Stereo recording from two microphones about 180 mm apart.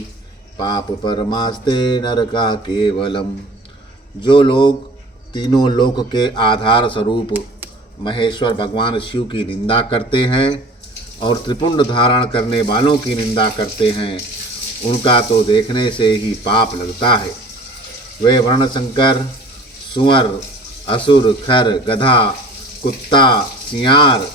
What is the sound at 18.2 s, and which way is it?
Speech, 25° left (ahead or behind).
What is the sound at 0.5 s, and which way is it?
Speech, 25° left (ahead or behind).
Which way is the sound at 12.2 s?
30° left (ahead or behind).